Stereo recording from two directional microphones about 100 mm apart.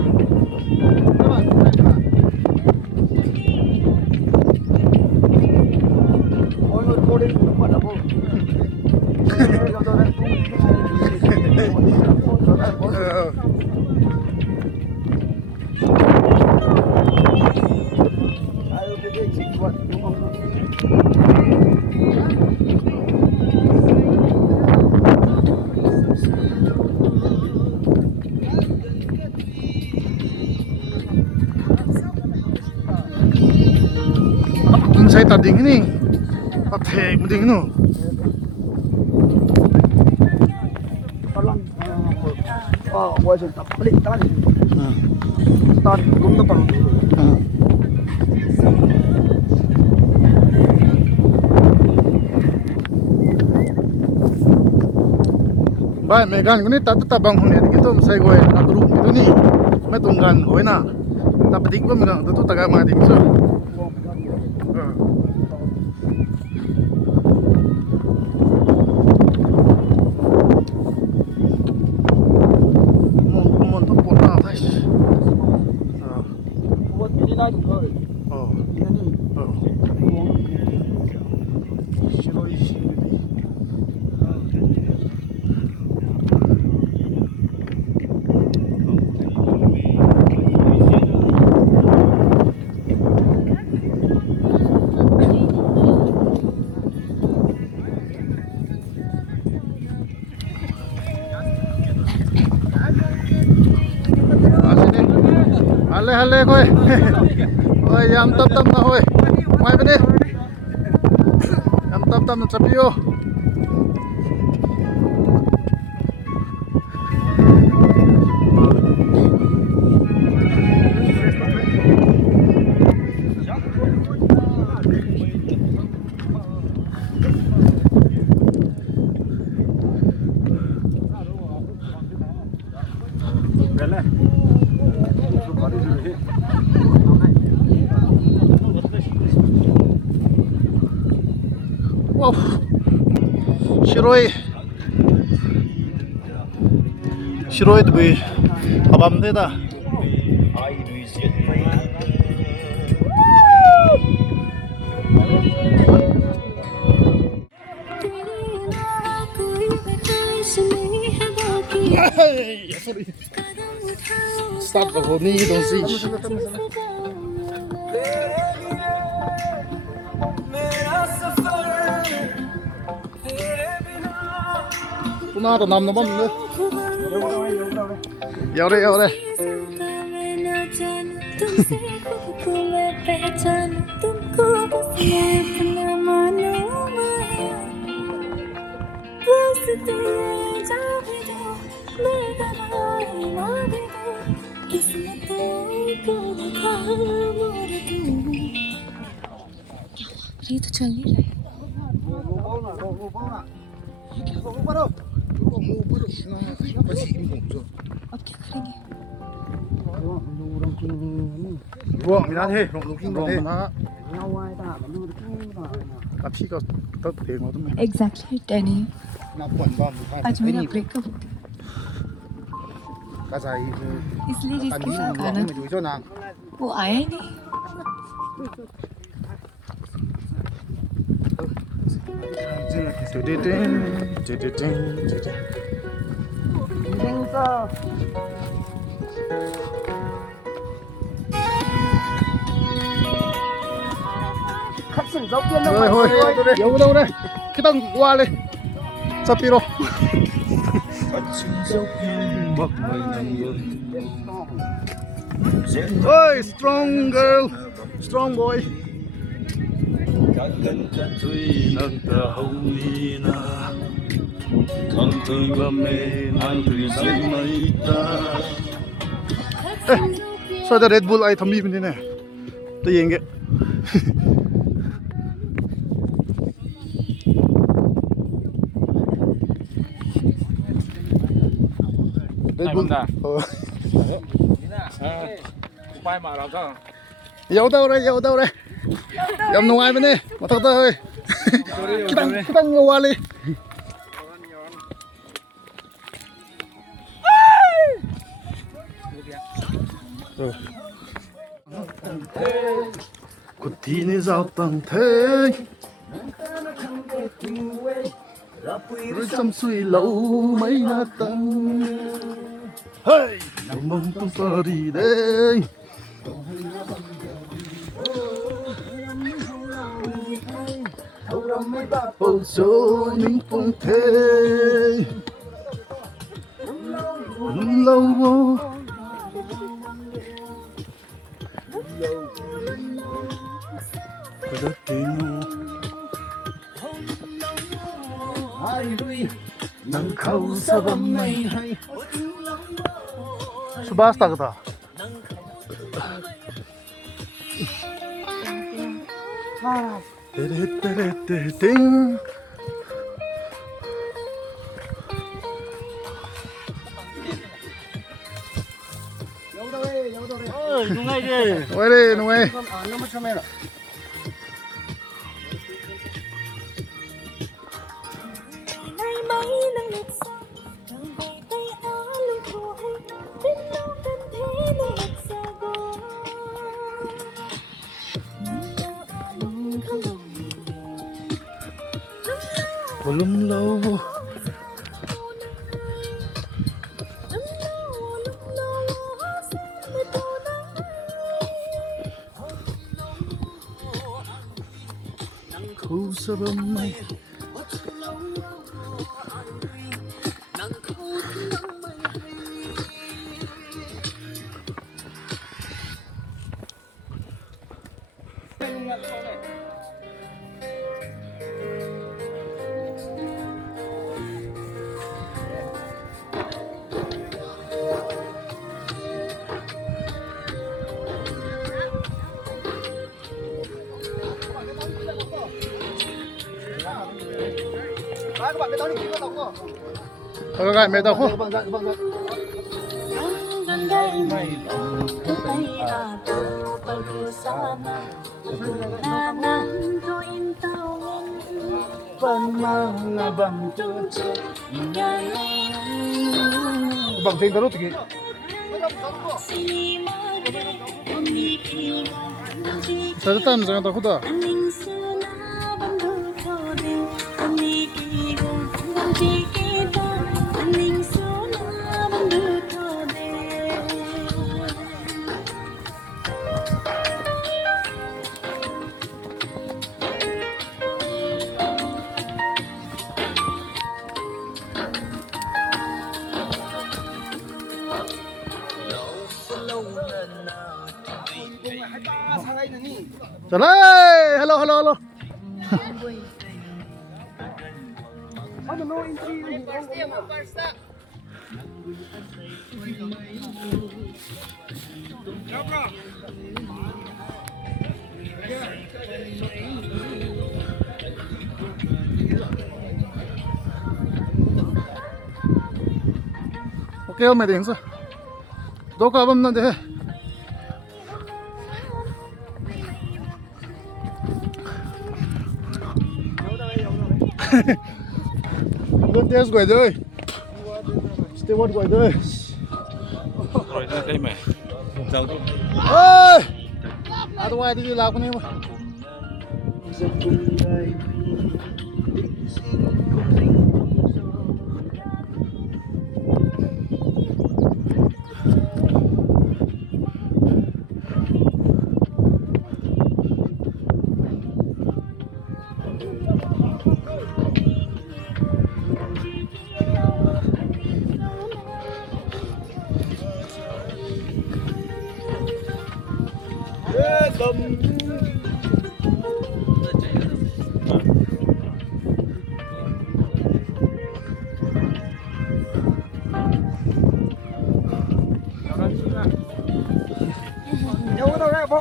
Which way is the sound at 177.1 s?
35° right (ahead or behind).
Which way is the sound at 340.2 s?
25° left (ahead or behind).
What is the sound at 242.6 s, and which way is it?
Music, 20° left (ahead or behind).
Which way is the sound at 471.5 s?
30° left (ahead or behind).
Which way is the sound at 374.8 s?
5° right (ahead or behind).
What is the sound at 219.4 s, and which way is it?
Speech, 70° right (ahead or behind).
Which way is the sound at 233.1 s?
Centre (ahead or behind).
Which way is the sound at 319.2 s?
40° left (ahead or behind).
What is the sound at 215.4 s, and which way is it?
Run, 10° right (ahead or behind).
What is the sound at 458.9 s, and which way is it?
Music, 5° right (ahead or behind).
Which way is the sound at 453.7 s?
50° right (ahead or behind).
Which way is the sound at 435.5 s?
10° right (ahead or behind).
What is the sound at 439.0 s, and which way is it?
Music, 5° left (ahead or behind).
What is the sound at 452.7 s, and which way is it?
Music, 55° left (ahead or behind).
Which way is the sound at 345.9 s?
45° left (ahead or behind).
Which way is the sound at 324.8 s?
40° right (ahead or behind).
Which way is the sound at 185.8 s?
30° right (ahead or behind).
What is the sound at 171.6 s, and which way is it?
Music, 55° right (ahead or behind).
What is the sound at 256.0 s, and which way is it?
Speech, 25° left (ahead or behind).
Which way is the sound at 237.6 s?
20° left (ahead or behind).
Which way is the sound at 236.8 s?
5° left (ahead or behind).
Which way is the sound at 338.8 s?
20° left (ahead or behind).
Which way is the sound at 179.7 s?
15° right (ahead or behind).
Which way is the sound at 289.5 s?
60° left (ahead or behind).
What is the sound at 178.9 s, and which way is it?
Speech, 45° left (ahead or behind).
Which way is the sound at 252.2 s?
10° right (ahead or behind).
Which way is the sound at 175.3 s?
90° right.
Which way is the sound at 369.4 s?
5° right (ahead or behind).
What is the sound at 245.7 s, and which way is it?
Speech, 30° left (ahead or behind).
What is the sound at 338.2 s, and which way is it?
Music, 20° left (ahead or behind).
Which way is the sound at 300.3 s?
70° left (ahead or behind).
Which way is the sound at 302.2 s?
Centre (ahead or behind).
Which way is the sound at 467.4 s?
45° left (ahead or behind).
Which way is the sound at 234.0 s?
25° left (ahead or behind).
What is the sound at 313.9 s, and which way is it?
Speech, 35° right (ahead or behind).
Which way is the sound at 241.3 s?
30° right (ahead or behind).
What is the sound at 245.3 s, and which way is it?
Speech, 10° left (ahead or behind).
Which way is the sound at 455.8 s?
45° right (ahead or behind).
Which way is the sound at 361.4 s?
15° left (ahead or behind).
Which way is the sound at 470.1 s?
20° left (ahead or behind).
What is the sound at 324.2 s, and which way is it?
Music, 20° right (ahead or behind).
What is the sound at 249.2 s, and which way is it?
Speech, 35° right (ahead or behind).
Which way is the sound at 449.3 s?
75° left (ahead or behind).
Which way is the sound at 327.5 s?
Centre (ahead or behind).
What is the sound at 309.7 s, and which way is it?
Music, 15° right (ahead or behind).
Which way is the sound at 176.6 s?
60° right (ahead or behind).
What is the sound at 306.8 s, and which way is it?
Music, 10° right (ahead or behind).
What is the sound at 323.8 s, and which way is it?
Speech, 35° right (ahead or behind).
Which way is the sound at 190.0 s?
25° right (ahead or behind).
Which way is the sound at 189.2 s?
15° right (ahead or behind).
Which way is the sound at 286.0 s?
45° right (ahead or behind).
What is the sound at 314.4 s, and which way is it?
Music, 10° right (ahead or behind).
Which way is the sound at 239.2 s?
40° left (ahead or behind).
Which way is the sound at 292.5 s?
35° right (ahead or behind).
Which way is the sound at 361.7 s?
35° left (ahead or behind).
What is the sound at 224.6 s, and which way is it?
Speech, 10° right (ahead or behind).